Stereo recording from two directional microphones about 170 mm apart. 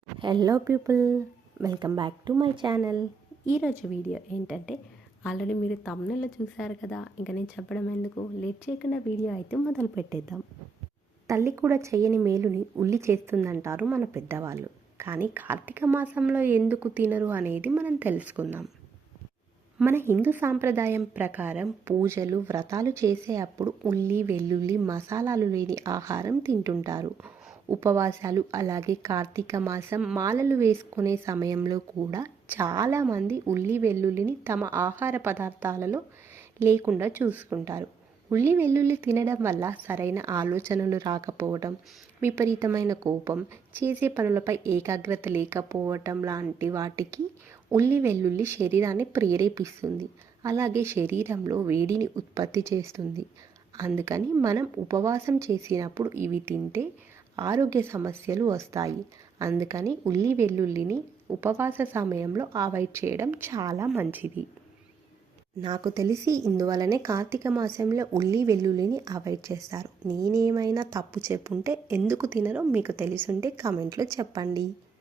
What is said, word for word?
Hello people, welcome back to my channel. ఈరోజు video ఏంటంటే, already మీరు థంబ్నెయిల్లో చూశారు కదా, ఇంకా నేను చెప్పడం ఎందుకు, లేట్ చేయకుండా వీడియో అయితే మొదలు పెట్టేద్దాం. తల్లి కూడా చేయని మేలుని ఉల్లి చేస్తుందంటారు మన పెద్దవాళ్ళు. కానీ కార్తీక మాసంలో ఎందుకు తినరు అనేది మనం తెలుసుకుందాం. మన హిందూ సాంప్రదాయం ప్రకారం పూజలు వ్రతాలు చేసే అప్పుడు ఉల్లి వెల్లుల్లి మసాలాలు లేని ఆహారం తింటుంటారు. ఉపవాసాలు అలాగే కార్తీక మాసం మాలలు వేసుకునే సమయంలో కూడా చాలామంది ఉల్లి వెల్లుల్లిని తమ ఆహార పదార్థాలలో లేకుండా చూసుకుంటారు. ఉల్లి వెల్లుల్లి తినడం వల్ల సరైన ఆలోచనలు రాకపోవడం, విపరీతమైన కోపం, చేసే పనులపై ఏకాగ్రత లేకపోవటం లాంటి వాటికి ఉల్లి వెల్లుల్లి శరీరాన్ని ప్రేరేపిస్తుంది. అలాగే శరీరంలో వేడిని ఉత్పత్తి చేస్తుంది. అందుకని మనం ఉపవాసం చేసినప్పుడు ఇవి తింటే ఆరోగ్య సమస్యలు వస్తాయి. అందుకని ఉల్లి వెల్లుల్లిని ఉపవాస సమయంలో అవాయిడ్ చేయడం చాలా మంచిది. నాకు తెలిసి ఇందువలనే కార్తీక మాసంలో ఉల్లి వెల్లుల్లిని అవాయిడ్ చేస్తారు. నేనేమైనా తప్పు చెప్పుంటే ఎందుకు తినరో మీకు తెలిసుంటే కామెంట్లో చెప్పండి.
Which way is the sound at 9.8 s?
10° right (ahead or behind).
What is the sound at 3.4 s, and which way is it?
A woman's voice, 10° right (ahead or behind).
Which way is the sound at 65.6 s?
25° right (ahead or behind).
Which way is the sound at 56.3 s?
15° right (ahead or behind).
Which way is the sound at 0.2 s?
25° right (ahead or behind).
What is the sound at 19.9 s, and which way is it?
A woman's voice, 15° right (ahead or behind).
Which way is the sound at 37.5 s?
15° right (ahead or behind).